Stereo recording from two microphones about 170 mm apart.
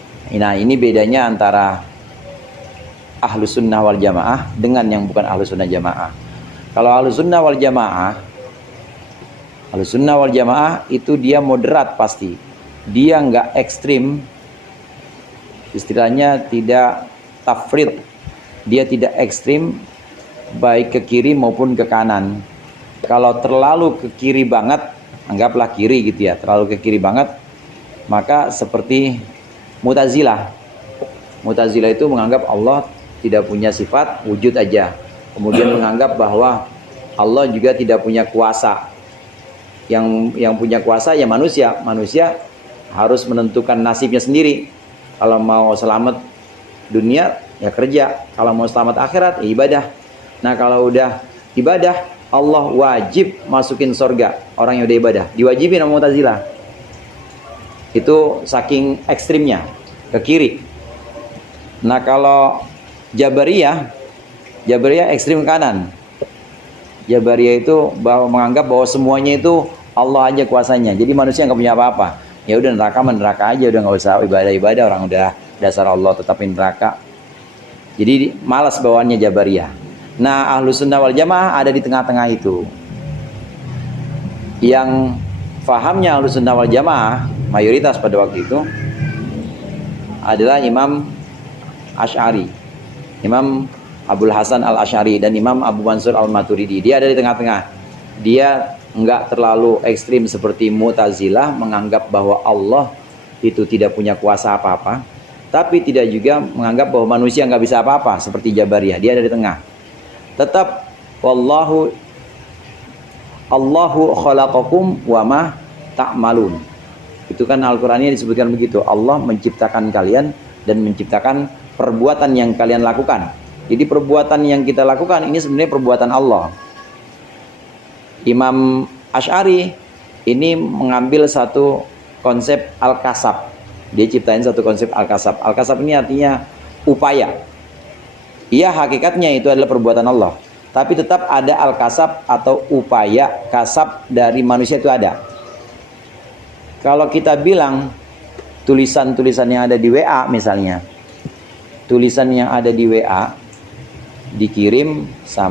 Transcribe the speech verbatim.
Nah, ini bedanya antara Ahlus Sunnah wal Jamaah dengan yang bukan Ahlus Sunnah Jamaah. Kalau Ahlus Sunnah wal Jamaah, Ahlus Sunnah wal Jamaah itu dia moderat pasti. Dia nggak ekstrim, istilahnya tidak tafrid. Dia tidak ekstrim baik ke kiri maupun ke kanan. Kalau terlalu ke kiri banget, anggaplah kiri gitu ya, terlalu ke kiri banget, maka seperti Mu'tazilah. Mu'tazilah itu menganggap Allah tidak punya sifat, wujud aja. Kemudian menganggap bahwa Allah juga tidak punya kuasa. Yang yang punya kuasa ya manusia. Manusia harus menentukan nasibnya sendiri. Kalau mau selamat dunia ya kerja, kalau mau selamat akhirat ya ibadah. Nah, kalau udah ibadah, Allah wajib masukin surga orang yang udah ibadah, diwajibin sama Mu'tazilah. Itu saking ekstrimnya ke kiri. Nah, kalau Jabariyah, Jabariyah ekstrim kanan. Jabariyah itu bahwa menganggap bahwa semuanya itu Allah aja kuasanya. Jadi manusia nggak punya apa-apa. Ya udah neraka neraka aja, udah nggak usah ibadah-ibadah, orang udah dasar Allah tetapin neraka. Jadi malas bawaannya Jabariyah. Nah, Ahlus Sunnah wal Jamaah ada di tengah-tengah itu. Yang fahamnya Ahlus Sunnah wal Jamaah mayoritas pada waktu itu adalah Imam Asy'ari, Imam Abul Hasan Al-Asy'ari dan Imam Abu Mansur Al-Maturidi. Dia ada di tengah-tengah. Dia enggak terlalu ekstrim seperti Mu'tazilah menganggap bahwa Allah itu tidak punya kuasa apa-apa, tapi tidak juga menganggap bahwa manusia nggak bisa apa-apa seperti Jabariyah. Dia ada di tengah. Tetap wallahu Allahu khalaqakum wa ma ta'malun. Itu kan Al-Qur'annya disebutkan begitu. Allah menciptakan kalian dan menciptakan perbuatan yang kalian lakukan. Jadi perbuatan yang kita lakukan ini sebenarnya perbuatan Allah. Imam Asy'ari ini mengambil satu konsep al-kasab. Dia ciptain satu konsep al-kasab. Al-kasab ini artinya upaya. Iya, hakikatnya itu adalah perbuatan Allah. Tapi tetap ada al-kasab atau upaya kasab dari manusia itu ada. Kalau kita bilang tulisan-tulisan yang ada di W A misalnya, tulisan yang ada di W A dikirim sama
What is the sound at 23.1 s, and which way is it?
Speech, 30° right (ahead or behind).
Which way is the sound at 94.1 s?
35° right (ahead or behind).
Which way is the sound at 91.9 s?
30° right (ahead or behind).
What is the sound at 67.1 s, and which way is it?
A man's voice, 30° right (ahead or behind).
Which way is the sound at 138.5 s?
35° right (ahead or behind).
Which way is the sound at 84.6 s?
30° right (ahead or behind).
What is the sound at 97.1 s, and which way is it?
A man's voice, 35° right (ahead or behind).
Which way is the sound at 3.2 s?
30° right (ahead or behind).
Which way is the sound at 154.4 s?
30° right (ahead or behind).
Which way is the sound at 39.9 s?
35° right (ahead or behind).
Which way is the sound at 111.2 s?
30° right (ahead or behind).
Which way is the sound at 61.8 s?
30° right (ahead or behind).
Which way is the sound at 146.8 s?
30° right (ahead or behind).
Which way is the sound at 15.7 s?
30° right (ahead or behind).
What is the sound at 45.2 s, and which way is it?
A man's voice, 40° right (ahead or behind).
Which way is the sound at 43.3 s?
35° right (ahead or behind).